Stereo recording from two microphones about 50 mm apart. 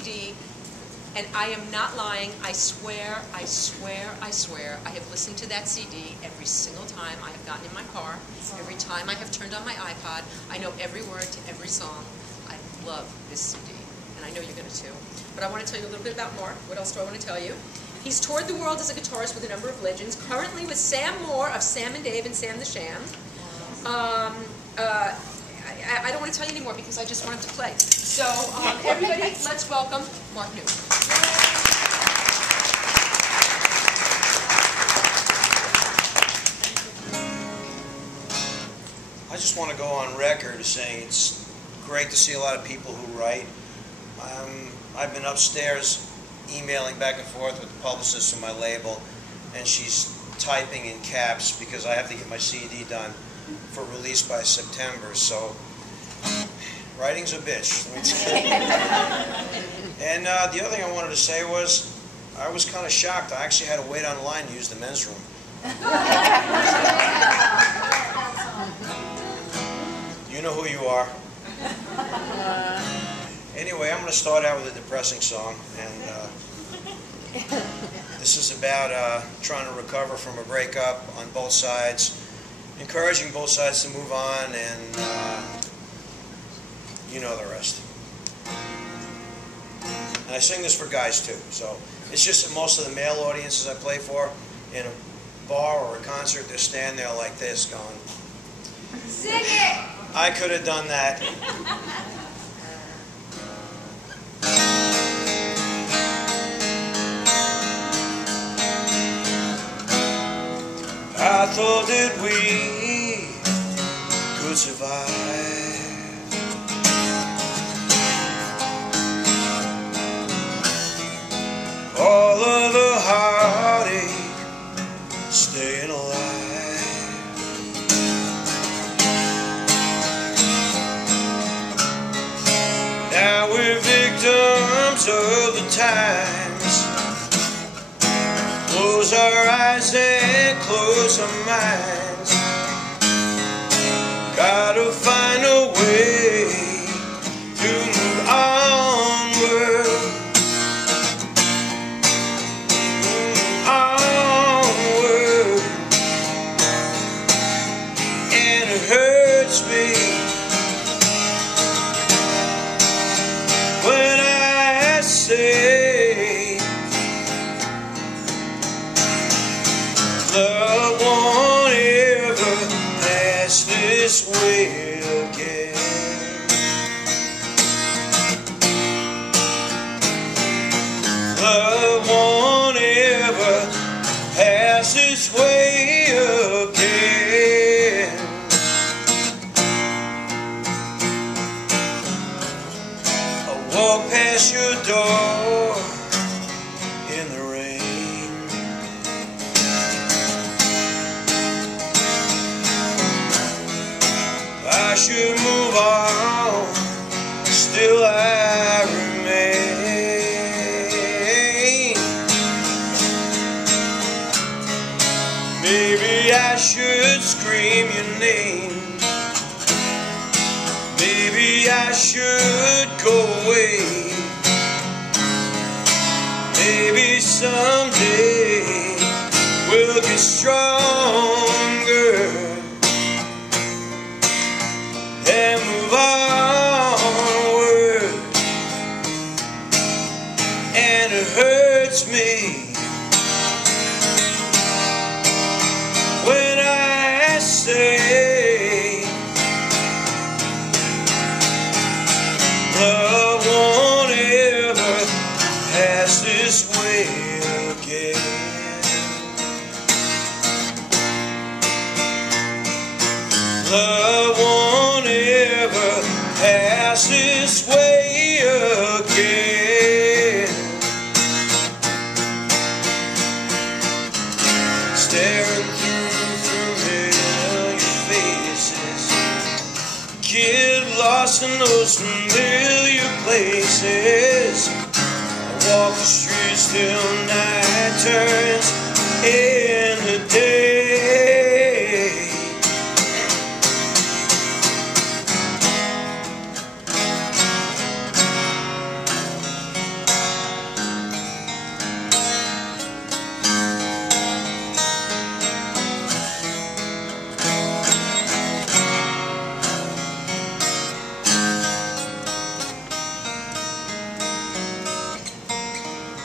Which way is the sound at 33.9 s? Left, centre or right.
Right.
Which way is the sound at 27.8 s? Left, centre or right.
Centre.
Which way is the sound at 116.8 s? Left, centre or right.
Centre.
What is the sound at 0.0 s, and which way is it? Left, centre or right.
A woman's voice, centre.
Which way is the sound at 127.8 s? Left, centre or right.
Centre.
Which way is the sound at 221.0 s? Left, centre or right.
Centre.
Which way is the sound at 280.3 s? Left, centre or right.
Centre.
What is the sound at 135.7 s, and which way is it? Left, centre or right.
Music, centre.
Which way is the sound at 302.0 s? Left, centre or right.
Centre.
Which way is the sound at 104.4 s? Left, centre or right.
Centre.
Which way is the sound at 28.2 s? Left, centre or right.
Centre.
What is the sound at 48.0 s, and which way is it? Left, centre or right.
A man's voice, centre.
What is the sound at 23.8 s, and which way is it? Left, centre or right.
A woman's voice, centre.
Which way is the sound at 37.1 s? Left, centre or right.
Centre.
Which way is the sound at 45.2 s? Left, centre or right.
Centre.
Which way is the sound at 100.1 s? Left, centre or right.
Centre.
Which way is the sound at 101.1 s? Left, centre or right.
Left.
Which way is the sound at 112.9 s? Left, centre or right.
Centre.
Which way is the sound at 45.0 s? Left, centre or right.
Centre.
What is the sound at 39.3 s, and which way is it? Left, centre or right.
Speech, centre.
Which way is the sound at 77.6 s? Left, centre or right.
Centre.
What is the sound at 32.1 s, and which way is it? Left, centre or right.
Applause, right.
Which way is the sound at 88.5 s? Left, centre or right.
Centre.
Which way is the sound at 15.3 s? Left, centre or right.
Centre.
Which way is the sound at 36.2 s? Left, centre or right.
Left.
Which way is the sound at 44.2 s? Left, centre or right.
Centre.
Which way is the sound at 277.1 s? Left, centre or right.
Centre.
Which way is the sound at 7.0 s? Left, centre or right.
Centre.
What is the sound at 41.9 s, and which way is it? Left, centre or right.
Speech, centre.